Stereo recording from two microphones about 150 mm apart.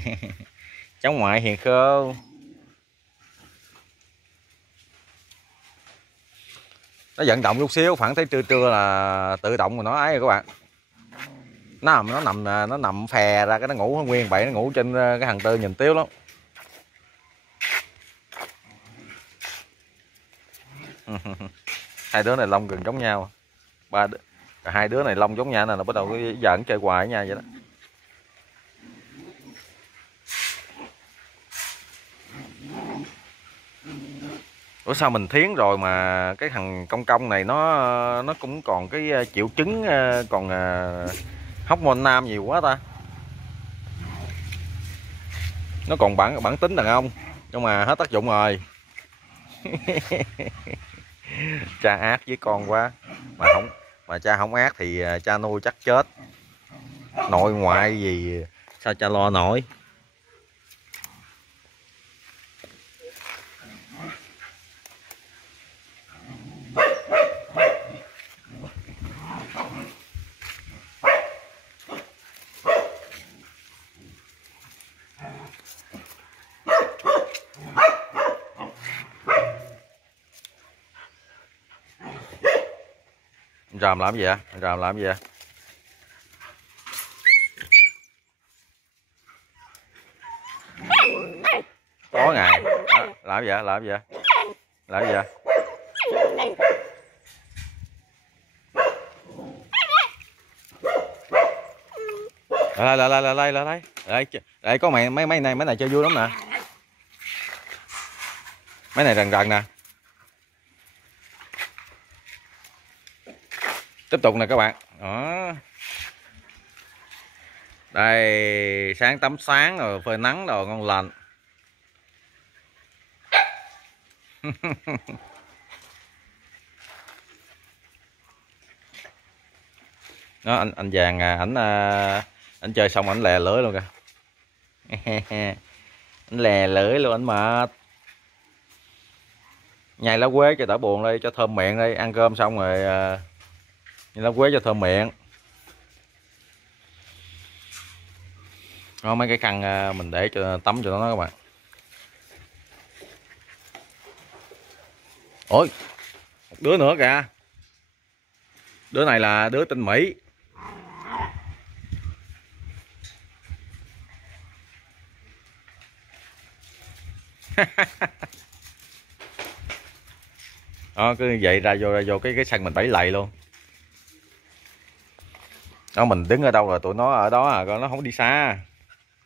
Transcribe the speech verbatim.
Cháu ngoại Hiền Khơ. Nó vận động chút xíu, khoảng tới trưa trưa là tự động mà nó ấy rồi các bạn. Nó nằm nó nằm nó nằm phè ra cái nó ngủ nguyên vậy, nó ngủ trên cái hàng tơ nhìn tiếu lắm. Hai đứa này lông gần giống nhau. Ba đứa, hai đứa này lông giống nhau này là bắt đầu cái giỡn chơi hoài nha vậy đó. Ủa sao mình thiến rồi mà cái thằng công công này nó nó cũng còn cái triệu chứng còn hormone nam nhiều quá ta. Nó còn bản bản tính đàn ông nhưng mà hết tác dụng rồi. Cha ác với con quá mà không mà cha không ác thì cha nuôi chắc chết. Nội ngoại gì sao cha lo nổi. Ràm làm gì vậy? Ràm làm gì vậy? Có ngày à, làm gì vậy? Làm gì vậy? Làm gì vậy? Lại lại lại lại lại lại lại lại có mày mấy mấy này mấy này chơi vui lắm nè. Mấy này rần rần nè. Tiếp tục nè các bạn. Đó. Đây, sáng tắm sáng rồi phơi nắng rồi ngon lành. Đó, anh anh vàng ảnh ảnh chơi xong ảnh lè lưỡi luôn kìa. Ảnh lè lưỡi luôn, ảnh mệt. Nhai lá quế cho đỡ buồn đi, cho thơm miệng đi, ăn cơm xong rồi lá quế cho thơm miệng. Đó, mấy cái khăn mình để cho tắm cho nó các bạn. Ôi, một đứa nữa kìa. Đứa này là đứa tên Mỹ. Đó, cứ vậy ra vô ra vô cái cái sân mình bẫy lầy luôn. Đó, mình đứng ở đâu rồi tụi nó ở đó à, nó không đi xa.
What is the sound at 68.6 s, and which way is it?
Dog, 30° left (ahead or behind).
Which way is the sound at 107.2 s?
25° left (ahead or behind).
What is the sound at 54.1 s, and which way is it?
Speech, 20° left (ahead or behind).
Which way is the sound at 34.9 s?
10° left (ahead or behind).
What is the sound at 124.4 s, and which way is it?
Speech, 5° left (ahead or behind).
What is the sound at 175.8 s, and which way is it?
Speech, 15° left (ahead or behind).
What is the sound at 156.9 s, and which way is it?
Speech, 10° right (ahead or behind).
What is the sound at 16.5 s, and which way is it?
Vehicle, 15° left (ahead or behind).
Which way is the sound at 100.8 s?
15° left (ahead or behind).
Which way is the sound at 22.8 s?
5° left (ahead or behind).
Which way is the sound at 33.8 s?
55° left (ahead or behind).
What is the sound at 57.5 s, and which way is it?
Speech, 30° left (ahead or behind).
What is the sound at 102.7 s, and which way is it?
Speech, 15° left (ahead or behind).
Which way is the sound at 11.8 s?
20° left (ahead or behind).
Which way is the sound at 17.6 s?
10° left (ahead or behind).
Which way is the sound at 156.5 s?
Centre (ahead or behind).